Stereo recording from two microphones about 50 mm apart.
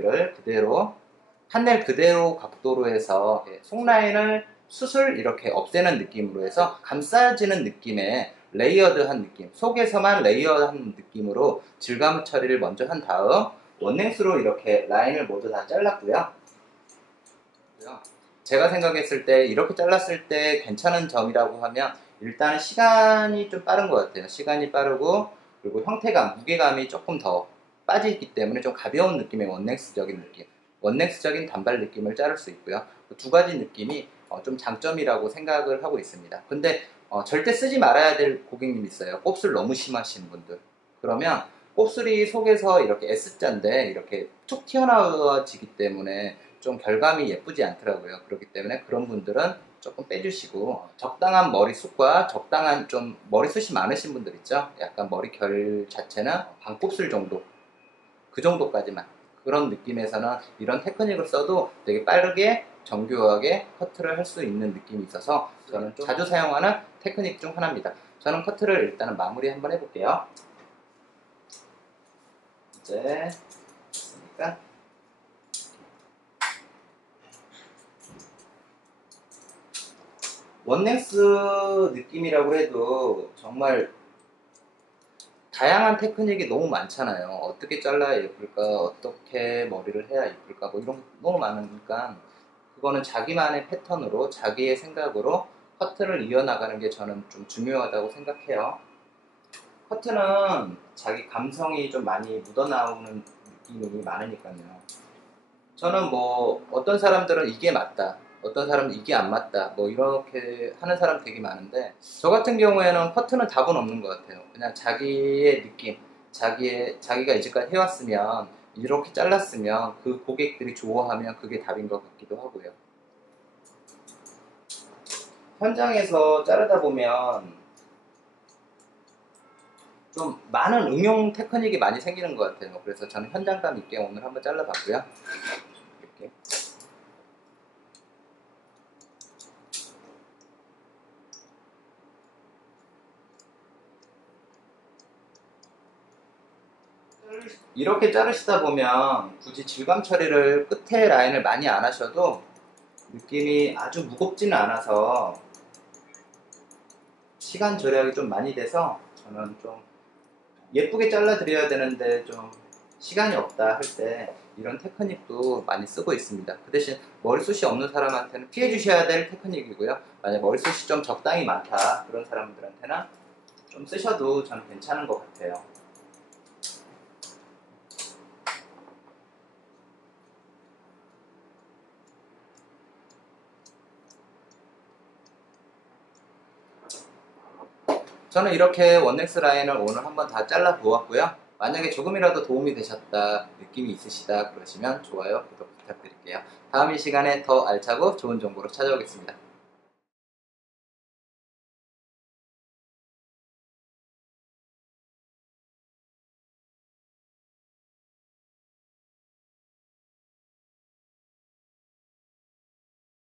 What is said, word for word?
그대로 판넬 그대로 각도로 해서 속라인을 수술 이렇게 없애는 느낌으로 해서 감싸지는 느낌의 레이어드한 느낌, 속에서만 레이어드한 느낌으로 질감 처리를 먼저 한 다음 원넥스로 이렇게 라인을 모두 다 잘랐고요. 제가 생각했을 때 이렇게 잘랐을 때 괜찮은 점이라고 하면 일단 시간이 좀 빠른 것 같아요. 시간이 빠르고 그리고 형태감, 무게감이 조금 더 빠지기 때문에 좀 가벼운 느낌의 원넥스적인 느낌, 원넥스적인 단발 느낌을 자를 수 있고요. 두 가지 느낌이 어, 좀 장점이라고 생각을 하고 있습니다. 근데 어, 절대 쓰지 말아야 될 고객님 있어요. 곱슬 너무 심하신 분들. 그러면 곱슬이 속에서 이렇게 S자인데 이렇게 툭 튀어나와지기 때문에 좀 결감이 예쁘지 않더라고요. 그렇기 때문에 그런 분들은 조금 빼주시고 적당한 머리숱과 적당한 좀 머리숱이 많으신 분들 있죠. 약간 머리 결 자체는 반곱슬 정도, 그 정도까지만, 그런 느낌에서는 이런 테크닉을 써도 되게 빠르게 정교하게 커트를 할 수 있는 느낌이 있어서 저는 좀 자주 사용하는 테크닉 중 하나입니다. 저는 커트를 일단은 마무리 한번 해볼게요. 이제 됐으니까 원넥스 느낌이라고 해도 정말 다양한 테크닉이 너무 많잖아요. 어떻게 잘라야 예쁠까, 어떻게 머리를 해야 예쁠까, 뭐 이런 거 너무 많으니까 그거는 자기만의 패턴으로 자기의 생각으로 커트를 이어나가는 게 저는 좀 중요하다고 생각해요. 커트는 자기 감성이 좀 많이 묻어나오는 느낌이 많으니까요. 저는 뭐 어떤 사람들은 이게 맞다, 어떤 사람은 이게 안 맞다, 뭐 이렇게 하는 사람 되게 많은데 저 같은 경우에는 커트는 답은 없는 것 같아요. 그냥 자기의 느낌, 자기의, 자기가 이제까지 해왔으면 이렇게 잘랐으면 그 고객들이 좋아하면 그게 답인 것 같기도 하고요. 현장에서 자르다 보면 좀 많은 응용 테크닉이 많이 생기는 것 같아요. 그래서 저는 현장감 있게 오늘 한번 잘라봤고요. 이렇게. 이렇게 자르시다 보면 굳이 질감 처리를 끝에 라인을 많이 안 하셔도 느낌이 아주 무겁지는 않아서 시간 절약이 좀 많이 돼서 저는 좀 예쁘게 잘라 드려야 되는데 좀 시간이 없다 할 때 이런 테크닉도 많이 쓰고 있습니다. 그 대신 머리숱이 없는 사람한테는 피해 주셔야 될 테크닉이고요. 만약 머리숱이 좀 적당히 많다 그런 사람들한테는 좀 쓰셔도 저는 괜찮은 것 같아요. 저는 이렇게 원넥스 라인을 오늘 한번 다 잘라 보았고요. 만약에 조금이라도 도움이 되셨다, 느낌이 있으시다 그러시면 좋아요, 구독 부탁드릴게요. 다음 이 시간에 더 알차고 좋은 정보로 찾아오겠습니다.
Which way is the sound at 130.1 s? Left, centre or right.
Centre.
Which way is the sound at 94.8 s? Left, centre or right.
Centre.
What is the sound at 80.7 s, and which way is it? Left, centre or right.
Speech, centre.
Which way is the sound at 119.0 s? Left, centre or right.
Centre.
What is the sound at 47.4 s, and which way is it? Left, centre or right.
Speech, centre.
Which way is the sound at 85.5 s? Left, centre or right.
Centre.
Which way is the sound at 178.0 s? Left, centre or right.
Centre.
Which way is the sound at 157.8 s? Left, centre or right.
Centre.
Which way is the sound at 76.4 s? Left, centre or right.
Centre.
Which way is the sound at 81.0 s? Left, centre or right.
Centre.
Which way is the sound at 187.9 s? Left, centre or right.
Centre.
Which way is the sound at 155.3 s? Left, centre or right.
Centre.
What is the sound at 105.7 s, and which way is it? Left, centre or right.
Speech, centre.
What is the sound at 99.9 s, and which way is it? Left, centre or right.
Speech, centre.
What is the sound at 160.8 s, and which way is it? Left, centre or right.
A man's voice, centre.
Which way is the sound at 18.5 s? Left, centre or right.
Centre.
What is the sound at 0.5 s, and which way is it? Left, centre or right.
Speech, centre.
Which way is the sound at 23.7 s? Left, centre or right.
Centre.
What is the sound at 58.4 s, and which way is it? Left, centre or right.
Speech, centre.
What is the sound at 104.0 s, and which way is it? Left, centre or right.
Speech, centre.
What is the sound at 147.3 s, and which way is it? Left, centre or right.
A man's voice, centre.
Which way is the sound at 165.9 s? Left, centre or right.
Centre.